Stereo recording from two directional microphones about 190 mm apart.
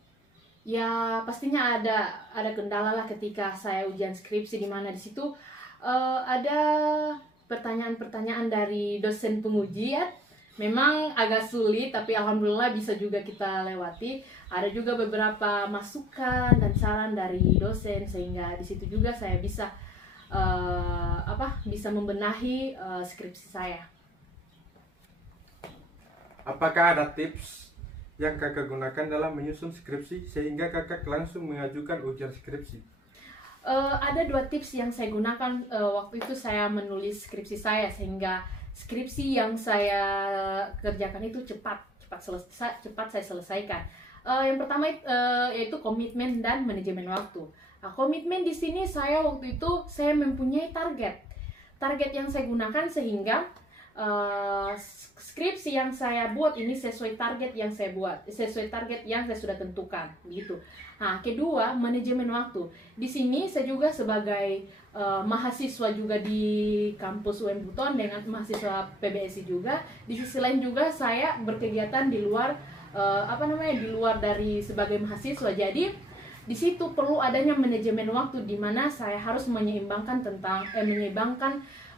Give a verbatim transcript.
Ya pastinya ada ada kendala lah ketika saya ujian skripsi, di mana di situ uh, ada pertanyaan-pertanyaan dari dosen penguji ya. Memang agak sulit, tapi alhamdulillah bisa juga kita lewati. Ada juga beberapa masukan dan saran dari dosen, sehingga di situ juga saya bisa uh, apa bisa membenahi uh, skripsi saya. Apakah ada tips yang kakak gunakan dalam menyusun skripsi sehingga kakak langsung mengajukan ujian skripsi? Uh, ada dua tips yang saya gunakan uh, waktu itu saya menulis skripsi saya, sehingga skripsi yang saya kerjakan itu cepat cepat selesai cepat saya selesaikan. Uh, yang pertama uh, yaitu komitmen dan manajemen waktu. Nah, komitmen di sini saya waktu itu saya mempunyai target target yang saya gunakan, sehingga uh, skripsi yang saya buat ini sesuai target yang saya buat sesuai target yang saya sudah tentukan gitu. Nah, kedua, manajemen waktu. Di sini saya juga sebagai uh, mahasiswa juga di kampus U M Buton dengan mahasiswa P B S I juga. Di sisi lain juga saya berkegiatan di luar uh, apa namanya di luar dari sebagai mahasiswa. Jadi di situ perlu adanya manajemen waktu, di mana saya harus menyeimbangkan tentang eh, menyeimbangkan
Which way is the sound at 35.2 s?
15° left (ahead or behind).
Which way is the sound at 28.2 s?
10° right (ahead or behind).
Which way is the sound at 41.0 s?
15° left (ahead or behind).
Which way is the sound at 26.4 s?
10° right (ahead or behind).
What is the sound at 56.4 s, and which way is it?
A woman's voice, 15° left (ahead or behind).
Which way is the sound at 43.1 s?
15° left (ahead or behind).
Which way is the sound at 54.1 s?
10° left (ahead or behind).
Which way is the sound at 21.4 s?
15° left (ahead or behind).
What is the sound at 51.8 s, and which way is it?
A woman's voice, 15° left (ahead or behind).